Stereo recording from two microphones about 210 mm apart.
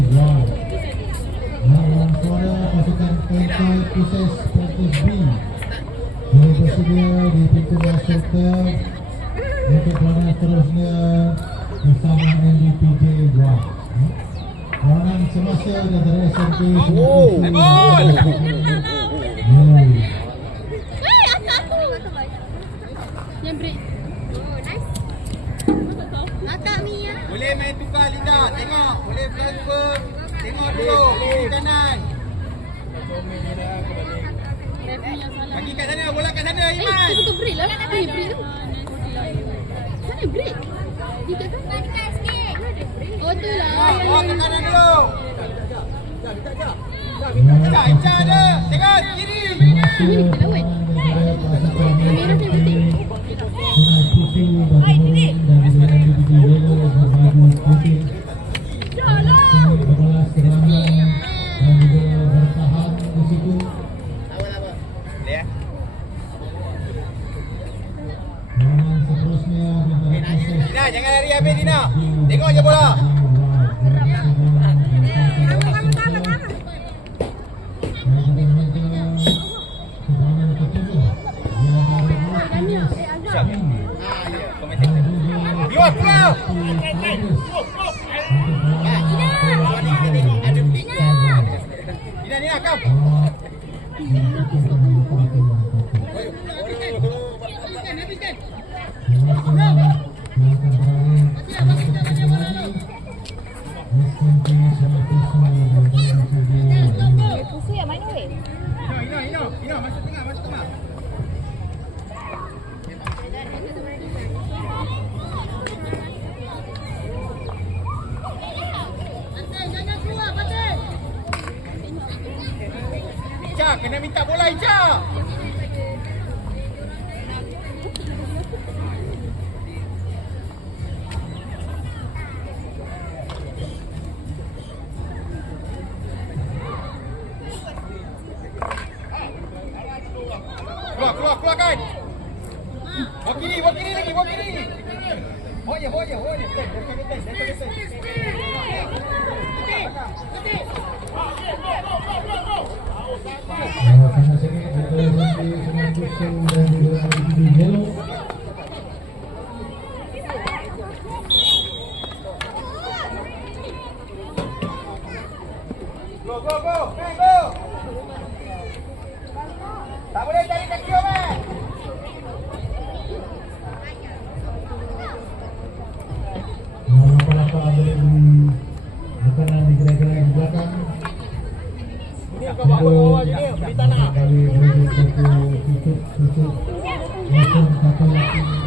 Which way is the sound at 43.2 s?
45° right (ahead or behind).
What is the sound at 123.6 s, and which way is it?
Speech, 50° left (ahead or behind).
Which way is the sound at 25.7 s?
55° right (ahead or behind).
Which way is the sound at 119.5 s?
45° left (ahead or behind).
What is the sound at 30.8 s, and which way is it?
Speech, 55° left (ahead or behind).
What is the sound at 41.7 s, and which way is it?
Vehicle, 45° left (ahead or behind).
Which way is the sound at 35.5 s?
55° left (ahead or behind).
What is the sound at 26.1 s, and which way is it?
Music, 55° right (ahead or behind).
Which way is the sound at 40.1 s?
50° right (ahead or behind).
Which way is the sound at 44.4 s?
55° left (ahead or behind).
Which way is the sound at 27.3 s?
55° left (ahead or behind).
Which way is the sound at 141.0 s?
55° left (ahead or behind).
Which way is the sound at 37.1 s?
55° right (ahead or behind).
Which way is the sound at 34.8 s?
55° right (ahead or behind).